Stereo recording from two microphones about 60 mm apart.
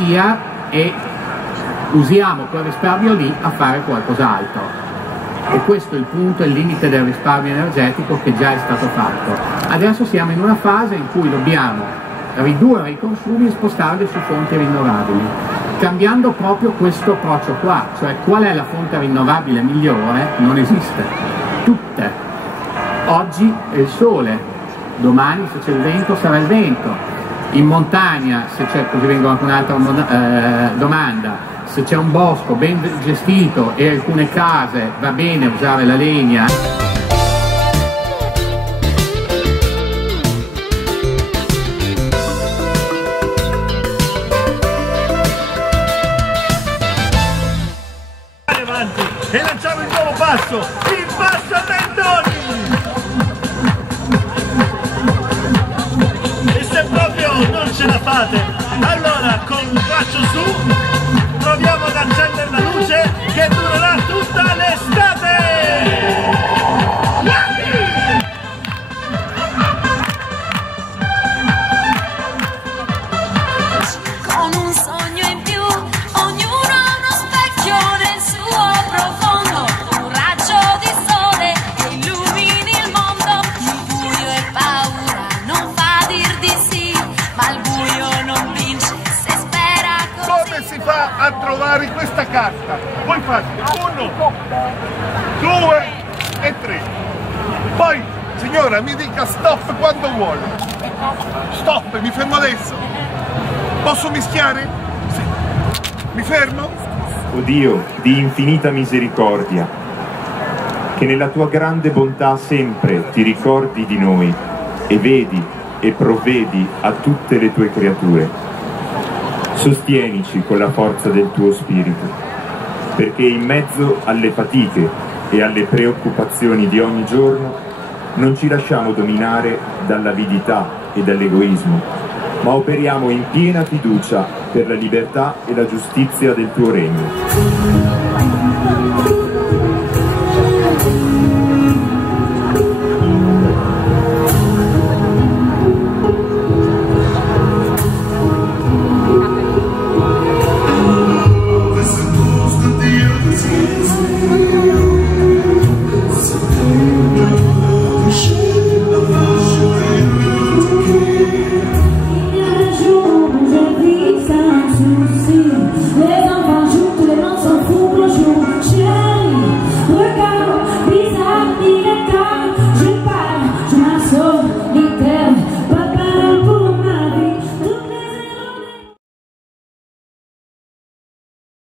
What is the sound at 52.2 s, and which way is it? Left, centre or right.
Music, right.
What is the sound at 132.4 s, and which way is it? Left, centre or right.
Speech, left.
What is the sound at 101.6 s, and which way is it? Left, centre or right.
Speech, centre.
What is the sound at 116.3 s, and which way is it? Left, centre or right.
A man's voice, centre.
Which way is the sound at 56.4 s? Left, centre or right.
Centre.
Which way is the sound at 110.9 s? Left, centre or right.
Centre.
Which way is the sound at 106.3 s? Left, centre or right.
Centre.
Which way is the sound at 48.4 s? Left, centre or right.
Centre.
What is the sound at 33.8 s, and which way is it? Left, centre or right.
Speech, right.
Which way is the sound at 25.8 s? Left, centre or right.
Right.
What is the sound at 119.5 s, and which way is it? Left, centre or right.
Speech, left.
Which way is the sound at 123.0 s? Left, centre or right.
Left.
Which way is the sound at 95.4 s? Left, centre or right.
Centre.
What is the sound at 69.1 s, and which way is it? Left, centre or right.
Music, right.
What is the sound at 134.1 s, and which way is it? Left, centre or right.
Speech, left.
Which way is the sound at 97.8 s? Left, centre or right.
Centre.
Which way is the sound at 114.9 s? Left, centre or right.
Centre.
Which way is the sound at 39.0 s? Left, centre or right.
Centre.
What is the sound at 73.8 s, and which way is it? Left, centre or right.
Music, centre.